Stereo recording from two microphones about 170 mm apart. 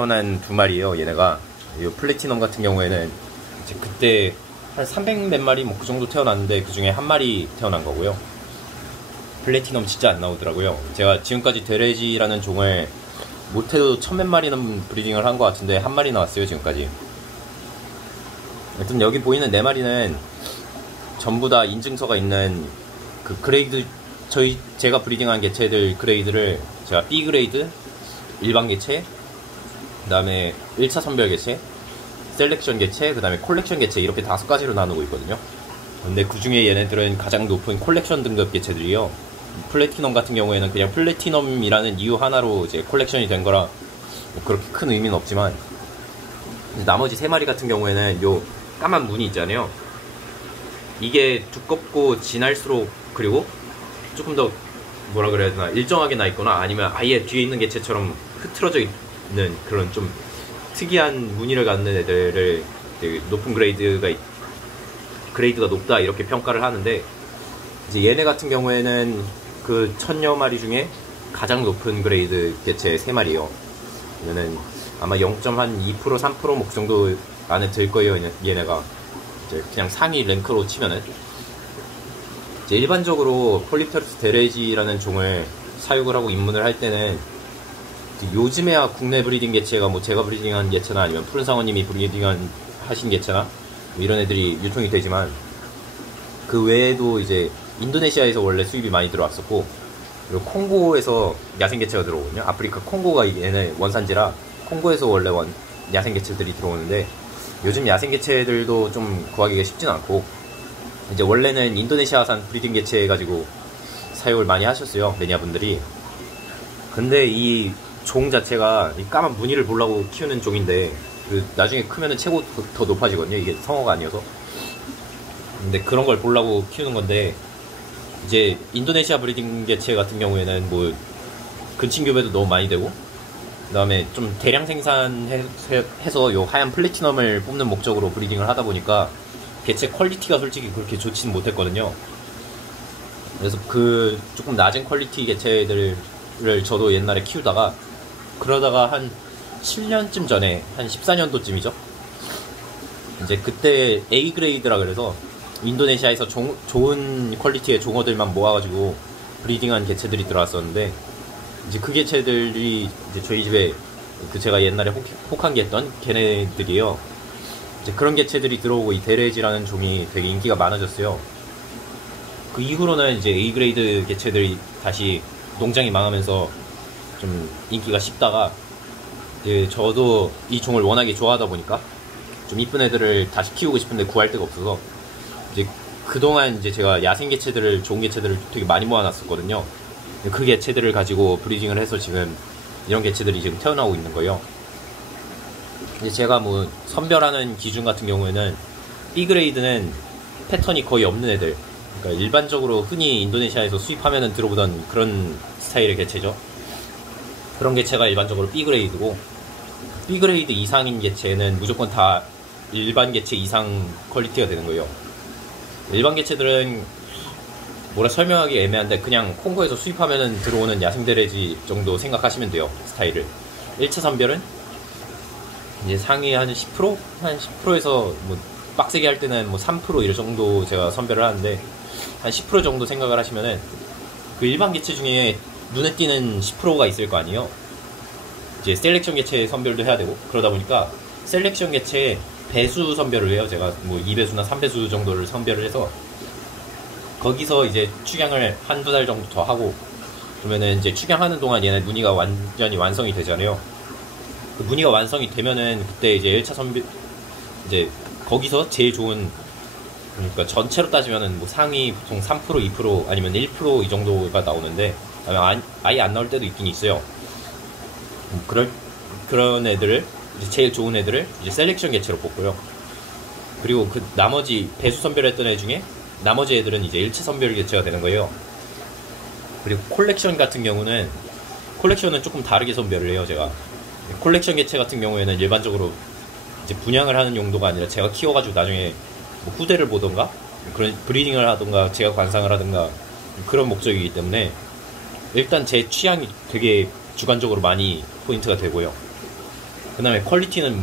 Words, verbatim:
태어난 두 마리예요. 얘네가 이 플래티넘 같은 경우에는 이제 그때 한 삼백 몇 마리 뭐 그 정도 태어났는데 그 중에 한 마리 태어난 거고요. 플래티넘 진짜 안 나오더라고요. 제가 지금까지 데레지라는 종을 못해도 천몇 마리는 브리딩을 한 것 같은데 한 마리 나왔어요 지금까지. 일단 여기 보이는 네 마리는 전부 다 인증서가 있는 그 그레이드, 저희 제가 브리딩한 개체들 그레이드를 제가 B 그레이드, 일반 개체, 그 다음에 일 차 선별 개체, 셀렉션 개체, 그 다음에 콜렉션 개체 이렇게 다섯 가지로 나누고 있거든요. 근데 그 중에 얘네들은 가장 높은 콜렉션 등급 개체들이요. 플래티넘 같은 경우에는 그냥 플래티넘이라는 이유 하나로 이제 콜렉션이 된 거라 뭐 그렇게 큰 의미는 없지만, 나머지 세 마리 같은 경우에는 요 까만 무늬 있잖아요. 이게 두껍고 진할수록, 그리고 조금 더 뭐라 그래야 되나, 일정하게 나 있거나 아니면 아예 뒤에 있는 개체처럼 흐트러져 있는 그런 좀 특이한 무늬를 갖는 애들을 높은 그레이드가 그레이드가 높다 이렇게 평가를 하는데, 이제 얘네 같은 경우에는 그 천여 마리 중에 가장 높은 그레이드 개체 세 마리예요. 얘는 아마 영 점 이 퍼센트 삼 퍼센트 뭐 그 정도 안에 들 거예요. 얘네가 이제 그냥 상위 랭크로 치면은. 이제 일반적으로 폴립테러스 데레지라는 종을 사육을 하고 입문을 할 때는, 요즘에야 국내 브리딩 개체가 뭐 제가 브리딩한 개체나 아니면 푸른상어님이 브리딩한 하신 개체나 뭐 이런 애들이 유통이 되지만, 그 외에도 이제 인도네시아에서 원래 수입이 많이 들어왔었고, 그리고 콩고에서 야생 개체가 들어오거든요. 아프리카 콩고가 얘네 원산지라 콩고에서 원래 원 야생 개체들이 들어오는데, 요즘 야생 개체들도 좀 구하기가 쉽진 않고, 이제 원래는 인도네시아산 브리딩 개체 해가지고 사육을 많이 하셨어요, 매니아분들이. 근데 이 종 자체가 이 까만 무늬를 보려고 키우는 종인데, 그 나중에 크면은 최고 더 높아지거든요. 이게 성어가 아니어서. 근데 그런 걸 보려고 키우는 건데, 이제 인도네시아 브리딩 개체 같은 경우에는 뭐 근친 교배도 너무 많이 되고, 그 다음에 좀 대량 생산해서 요 하얀 플래티넘을 뽑는 목적으로 브리딩을 하다 보니까 개체 퀄리티가 솔직히 그렇게 좋지는 못했거든요. 그래서 그 조금 낮은 퀄리티 개체들을 저도 옛날에 키우다가, 그러다가 한 칠 년쯤 전에, 한 십사 년도쯤이죠. 이제 그때 A 그레이드라 그래서 인도네시아에서 종, 좋은 퀄리티의 종어들만 모아가지고 브리딩한 개체들이 들어왔었는데, 이제 그 개체들이 이제 저희 집에 그 제가 옛날에 혹, 혹한기 했던 걔네들이요. 이제 그런 개체들이 들어오고 이 데레지라는 종이 되게 인기가 많아졌어요. 그 이후로는 이제 A그레이드 개체들이 다시 농장이 망하면서 좀 인기가 식다가, 이제 저도 이 종을 워낙에 좋아하다 보니까 좀 이쁜 애들을 다시 키우고 싶은데 구할 데가 없어서 이제 그동안 이제 제가 야생 개체들을, 좋은 개체들을 되게 많이 모아놨었거든요. 그 개체들을 가지고 브리딩을 해서 지금 이런 개체들이 지금 태어나고 있는 거예요. 이제 제가 뭐 선별하는 기준 같은 경우에는 B그레이드는 패턴이 거의 없는 애들, 그러니까 일반적으로 흔히 인도네시아에서 수입하면은 들어보던 그런 스타일의 개체죠. 그런 개체가 일반적으로 B그레이드고, B그레이드 이상인 개체는 무조건 다 일반 개체 이상 퀄리티가 되는 거예요. 일반 개체들은 뭐라 설명하기 애매한데 그냥 콩고에서 수입하면은 들어오는 야생데레지 정도 생각하시면 돼요. 스타일을. 일 차 선별은 이제 상위 한 십 퍼센트? 한 십 퍼센트에서 뭐 빡세게 할 때는 뭐 삼 퍼센트 이럴 정도 제가 선별을 하는데, 한 십 퍼센트 정도 생각을 하시면은 그 일반 개체 중에 눈에 띄는 십 퍼센트가 있을 거 아니에요. 이제 셀렉션 개체 선별도 해야 되고, 그러다 보니까 셀렉션 개체 배수 선별을 해요. 제가 뭐 이 배수나 삼 배수 정도를 선별을 해서 거기서 이제 축양을 한두 달 정도 더 하고, 그러면은 이제 축양하는 동안 얘네 무늬가 완전히 완성이 되잖아요. 그 무늬가 완성이 되면은 그때 이제 일 차 선별, 이제 거기서 제일 좋은, 그러니까 전체로 따지면은 뭐 상위 보통 삼 퍼센트, 이 퍼센트 아니면 일 퍼센트 이 정도가 나오는데, 아예 안 나올 때도 있긴 있어요. 그럴, 그런 애들을, 이제 제일 좋은 애들을 이제 셀렉션 개체로 뽑고요. 그리고 그 나머지 배수 선별했던 애 중에 나머지 애들은 이제 일 차 선별 개체가 되는 거예요. 그리고 콜렉션 같은 경우는, 콜렉션은 조금 다르게 선별을 해요, 제가. 콜렉션 개체 같은 경우에는 일반적으로 이제 분양을 하는 용도가 아니라 제가 키워가지고 나중에 뭐 후대를 보던가, 그런 브리딩을 하던가, 제가 관상을 하던가, 그런 목적이기 때문에 일단 제 취향이 되게 주관적으로 많이 포인트가 되고요. 그 다음에 퀄리티는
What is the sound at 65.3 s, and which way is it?
Speech, 5° right (ahead or behind).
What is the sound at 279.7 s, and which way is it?
Speech, 55° right (ahead or behind).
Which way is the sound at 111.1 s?
20° right (ahead or behind).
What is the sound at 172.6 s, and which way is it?
Speech, 30° right (ahead or behind).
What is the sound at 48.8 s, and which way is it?
Speech, centre (ahead or behind).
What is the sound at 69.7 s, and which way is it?
Speech, 15° right (ahead or behind).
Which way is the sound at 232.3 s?
35° right (ahead or behind).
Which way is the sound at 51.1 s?
Centre (ahead or behind).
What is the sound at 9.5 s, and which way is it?
Speech, 50° right (ahead or behind).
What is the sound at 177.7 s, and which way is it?
Speech, 35° right (ahead or behind).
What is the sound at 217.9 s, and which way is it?
Speech, 40° right (ahead or behind).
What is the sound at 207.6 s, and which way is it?
Speech, 30° right (ahead or behind).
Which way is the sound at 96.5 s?
20° right (ahead or behind).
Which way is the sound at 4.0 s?
40° right (ahead or behind).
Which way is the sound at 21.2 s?
25° right (ahead or behind).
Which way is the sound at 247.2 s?
45° right (ahead or behind).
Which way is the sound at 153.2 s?
25° right (ahead or behind).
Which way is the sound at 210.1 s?
25° right (ahead or behind).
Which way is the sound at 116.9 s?
15° right (ahead or behind).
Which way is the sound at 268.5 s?
30° right (ahead or behind).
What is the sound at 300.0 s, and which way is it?
Speech, 45° right (ahead or behind).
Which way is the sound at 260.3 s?
40° right (ahead or behind).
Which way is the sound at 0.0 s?
15° right (ahead or behind).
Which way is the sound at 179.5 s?
35° right (ahead or behind).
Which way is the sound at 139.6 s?
40° right (ahead or behind).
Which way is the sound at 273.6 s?
35° right (ahead or behind).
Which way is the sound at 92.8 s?
30° right (ahead or behind).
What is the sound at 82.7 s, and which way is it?
Speech, 20° right (ahead or behind).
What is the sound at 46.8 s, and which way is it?
Speech, 20° right (ahead or behind).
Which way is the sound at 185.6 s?
30° right (ahead or behind).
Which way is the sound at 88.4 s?
20° right (ahead or behind).